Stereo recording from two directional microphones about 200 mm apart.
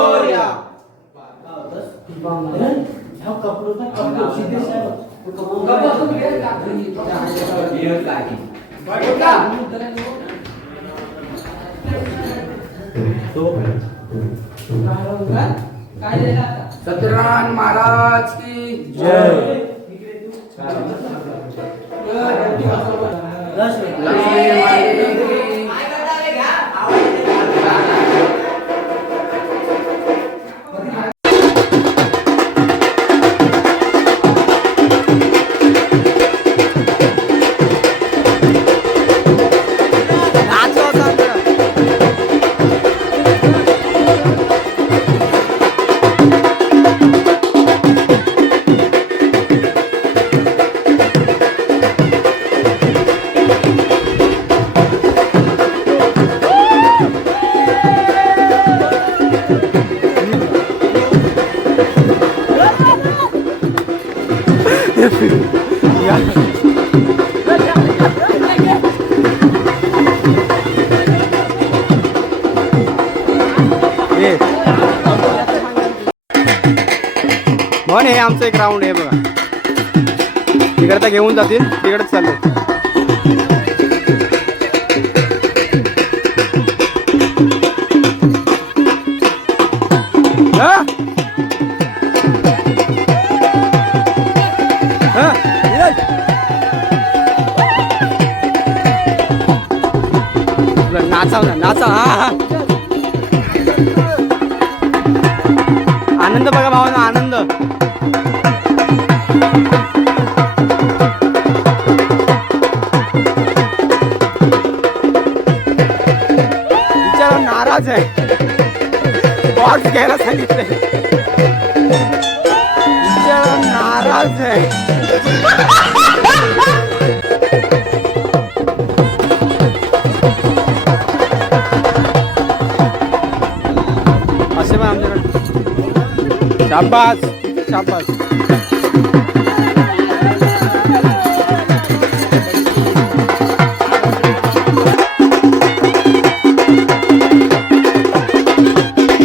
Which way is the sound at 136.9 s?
Centre (ahead or behind).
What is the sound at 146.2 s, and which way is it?
Music, 15° right (ahead or behind).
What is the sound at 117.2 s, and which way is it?
Music, 5° left (ahead or behind).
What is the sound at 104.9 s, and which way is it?
Music, 10° right (ahead or behind).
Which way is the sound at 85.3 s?
55° left (ahead or behind).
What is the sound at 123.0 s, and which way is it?
Music, centre (ahead or behind).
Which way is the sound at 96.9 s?
35° left (ahead or behind).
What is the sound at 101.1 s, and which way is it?
Music, centre (ahead or behind).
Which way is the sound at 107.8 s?
15° right (ahead or behind).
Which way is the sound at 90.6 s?
5° left (ahead or behind).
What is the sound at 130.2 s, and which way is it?
Music, 25° right (ahead or behind).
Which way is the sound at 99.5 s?
20° left (ahead or behind).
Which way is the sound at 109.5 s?
5° left (ahead or behind).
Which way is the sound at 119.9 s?
Centre (ahead or behind).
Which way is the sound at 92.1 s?
45° left (ahead or behind).